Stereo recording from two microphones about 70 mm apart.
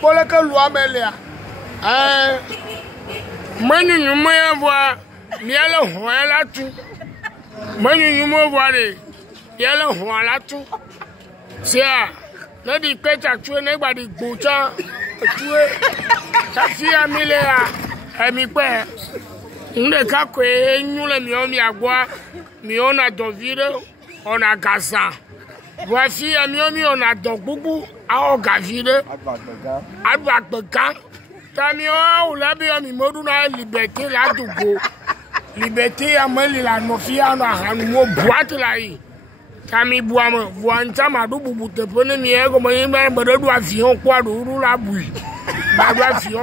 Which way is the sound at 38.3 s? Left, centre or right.
Centre.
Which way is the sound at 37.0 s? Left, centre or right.
Right.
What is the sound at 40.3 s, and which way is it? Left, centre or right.
Speech, right.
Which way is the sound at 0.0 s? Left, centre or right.
Centre.